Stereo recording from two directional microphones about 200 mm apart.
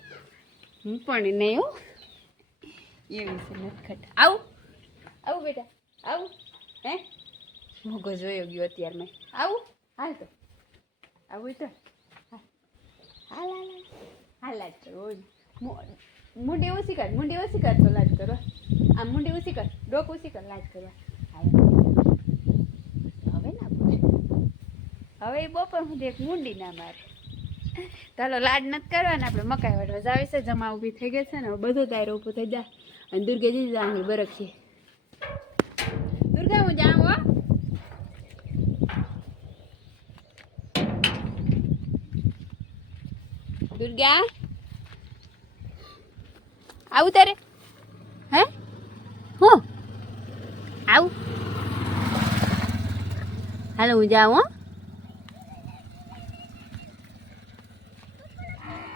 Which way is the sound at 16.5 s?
15° left (ahead or behind).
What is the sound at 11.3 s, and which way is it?
A woman's voice, 15° left (ahead or behind).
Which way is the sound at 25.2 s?
15° left (ahead or behind).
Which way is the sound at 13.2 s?
20° left (ahead or behind).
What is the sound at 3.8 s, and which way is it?
A woman's voice, 10° right (ahead or behind).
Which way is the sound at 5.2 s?
20° left (ahead or behind).